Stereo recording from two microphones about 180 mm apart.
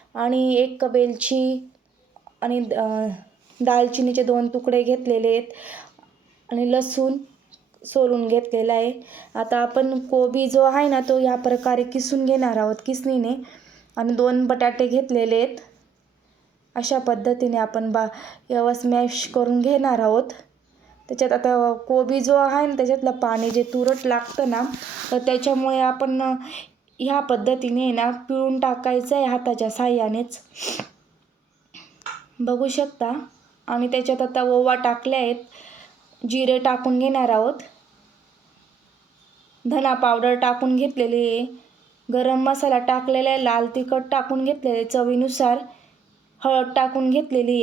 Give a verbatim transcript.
आणि एक कप वेलची आणि दालचिनीचे दोन तुकडे घेतलेले आहेत आणि लसूण सोलून घेतलेला आहे. आता आपण कोबी जो आहे ना तो या प्रकारे किसून घेणार आहोत किसणीने. आणि दोन बटाटे घेतलेले आहेत. अशा पद्धतीने आपण बा यावर स्मॅश करून घेणार आहोत. त्याच्यात आता कोबी जो आहे ना त्याच्यातलं पाणी जे तुरट लागतं ना तर त्याच्यामुळे आपण ह्या पद्धतीने ना पिळून टाकायचं आहे हाताच्या साह्यानेच, बघू शकता. आणि त्याच्यात आता ओवा टाकले आहेत. जिरे टाकून घेणार आहोत. धना पावडर टाकून घेतलेली आहे. गरम मसाला टाकलेला आहे. लाल तिखट टाकून घेतलेले चवीनुसार. हळद टाकून घेतलेली आहे.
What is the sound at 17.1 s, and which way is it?
A woman's voice, 5° left (ahead or behind).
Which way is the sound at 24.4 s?
10° right (ahead or behind).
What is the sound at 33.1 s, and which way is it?
Speech, 40° left (ahead or behind).